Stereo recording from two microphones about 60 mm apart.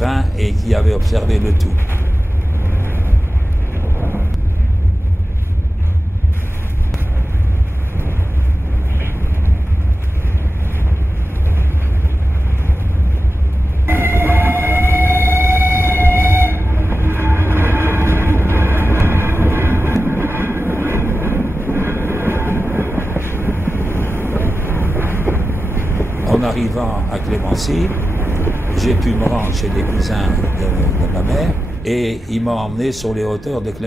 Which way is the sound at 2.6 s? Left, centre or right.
Right.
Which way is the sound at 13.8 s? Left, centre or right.
Right.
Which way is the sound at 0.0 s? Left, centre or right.
Centre.